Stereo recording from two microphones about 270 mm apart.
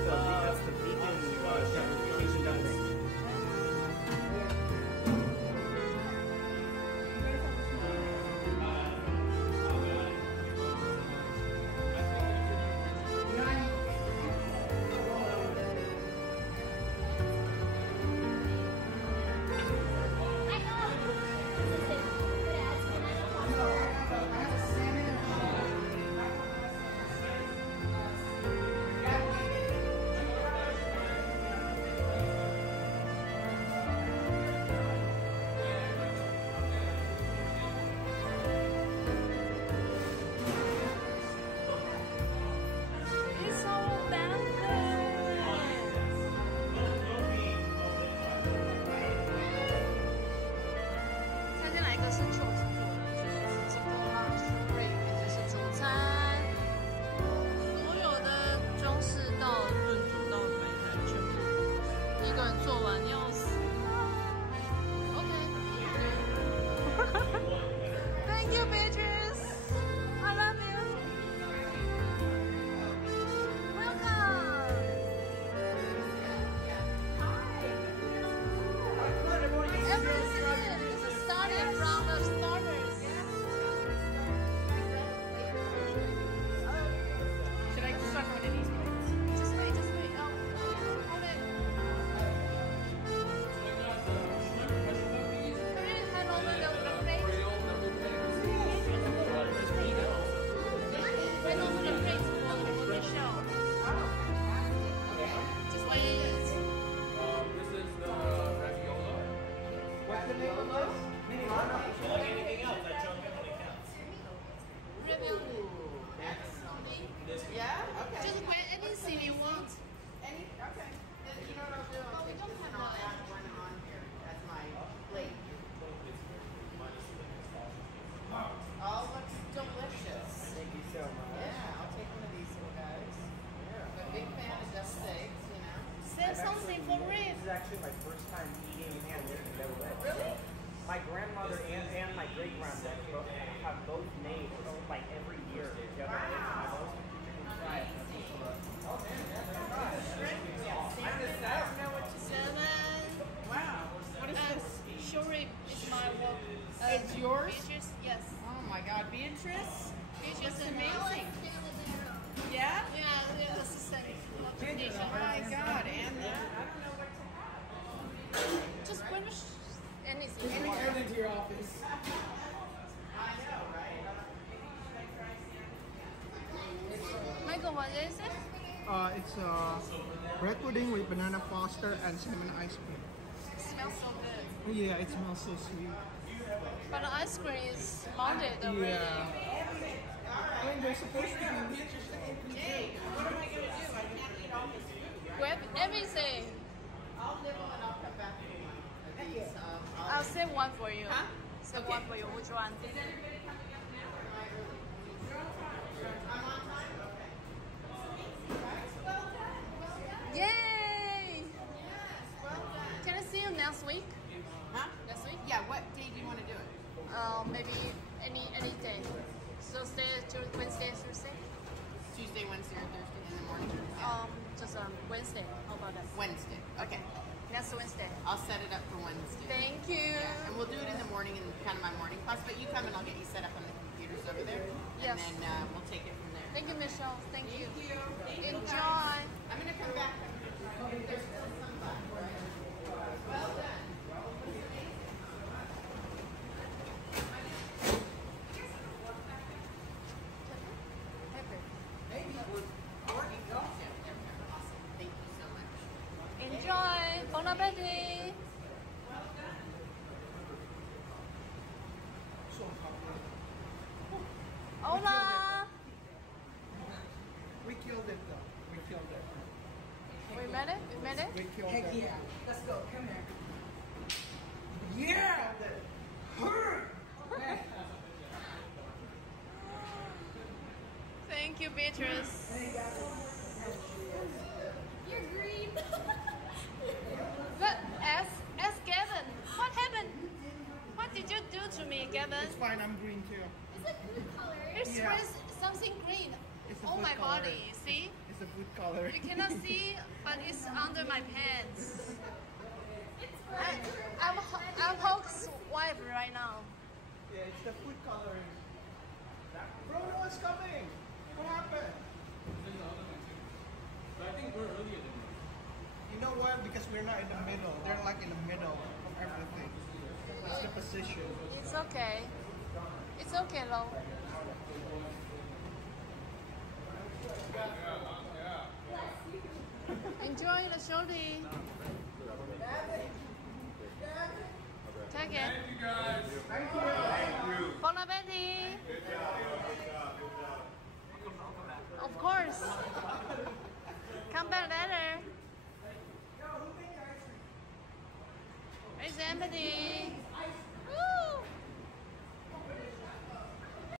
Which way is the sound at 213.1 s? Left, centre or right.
Centre.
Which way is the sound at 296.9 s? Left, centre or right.
Centre.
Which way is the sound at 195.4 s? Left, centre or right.
Centre.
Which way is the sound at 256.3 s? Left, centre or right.
Centre.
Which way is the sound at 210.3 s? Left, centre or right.
Centre.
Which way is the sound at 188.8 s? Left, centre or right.
Centre.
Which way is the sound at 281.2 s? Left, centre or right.
Centre.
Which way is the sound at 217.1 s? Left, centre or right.
Centre.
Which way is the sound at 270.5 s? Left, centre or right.
Centre.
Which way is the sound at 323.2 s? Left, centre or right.
Centre.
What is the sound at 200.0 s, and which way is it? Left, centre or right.
Speech, centre.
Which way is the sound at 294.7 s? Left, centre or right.
Centre.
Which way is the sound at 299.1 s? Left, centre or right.
Centre.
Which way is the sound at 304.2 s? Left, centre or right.
Centre.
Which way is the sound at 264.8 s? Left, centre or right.
Centre.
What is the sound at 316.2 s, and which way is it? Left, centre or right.
Speech, right.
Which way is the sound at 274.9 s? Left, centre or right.
Right.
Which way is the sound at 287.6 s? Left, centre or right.
Centre.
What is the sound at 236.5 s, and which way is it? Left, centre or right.
A woman's voice, centre.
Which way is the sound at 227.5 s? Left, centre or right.
Centre.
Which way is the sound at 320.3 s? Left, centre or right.
Centre.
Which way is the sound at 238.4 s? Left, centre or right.
Centre.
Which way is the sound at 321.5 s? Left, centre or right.
Centre.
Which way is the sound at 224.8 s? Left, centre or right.
Centre.